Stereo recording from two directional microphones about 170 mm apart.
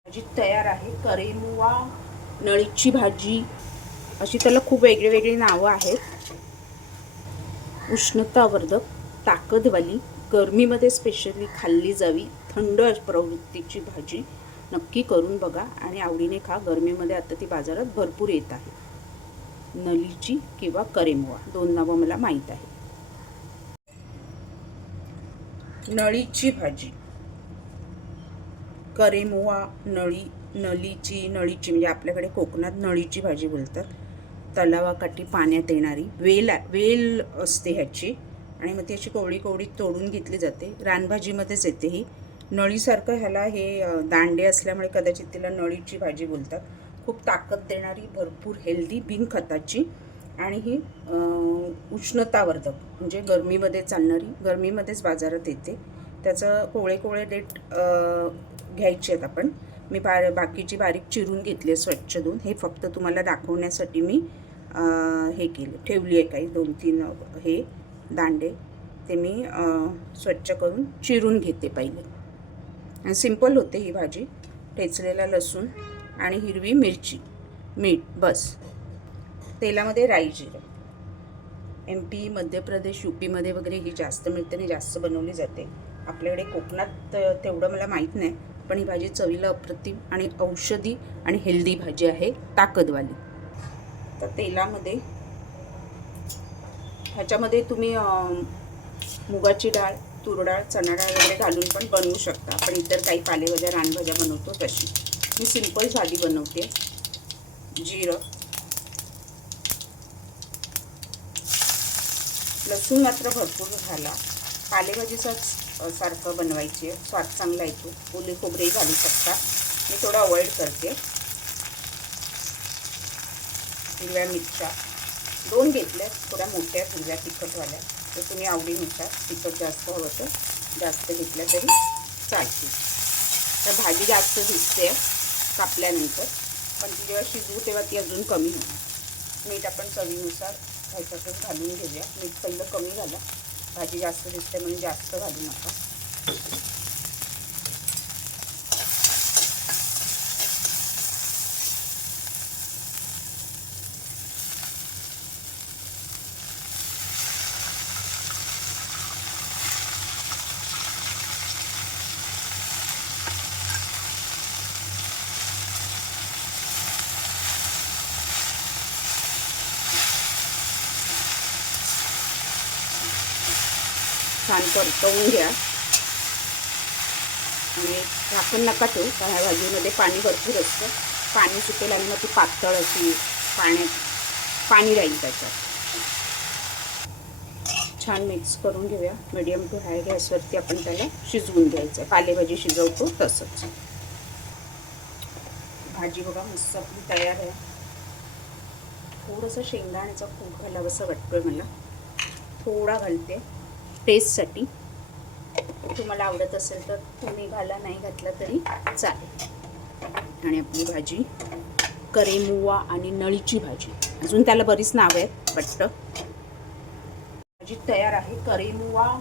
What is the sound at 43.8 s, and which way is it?
A woman's voice, 75° right (ahead or behind).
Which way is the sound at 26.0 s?
60° right (ahead or behind).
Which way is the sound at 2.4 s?
35° left (ahead or behind).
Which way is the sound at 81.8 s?
55° right (ahead or behind).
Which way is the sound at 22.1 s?
50° left (ahead or behind).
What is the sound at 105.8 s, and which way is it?
Speech, 20° left (ahead or behind).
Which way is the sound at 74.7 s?
80° right.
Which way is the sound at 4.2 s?
45° left (ahead or behind).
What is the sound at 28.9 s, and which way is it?
A woman's voice, 70° right (ahead or behind).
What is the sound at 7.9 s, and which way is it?
A woman's voice, 40° left (ahead or behind).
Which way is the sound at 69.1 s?
90° right.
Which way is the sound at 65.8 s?
85° right.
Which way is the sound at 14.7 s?
45° left (ahead or behind).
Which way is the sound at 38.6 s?
70° right (ahead or behind).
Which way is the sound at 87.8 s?
70° right (ahead or behind).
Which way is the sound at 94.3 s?
40° left (ahead or behind).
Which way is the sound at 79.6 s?
65° right (ahead or behind).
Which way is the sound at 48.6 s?
65° right (ahead or behind).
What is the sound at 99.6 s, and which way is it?
A woman's voice, 35° left (ahead or behind).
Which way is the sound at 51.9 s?
60° right (ahead or behind).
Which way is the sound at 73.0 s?
85° right.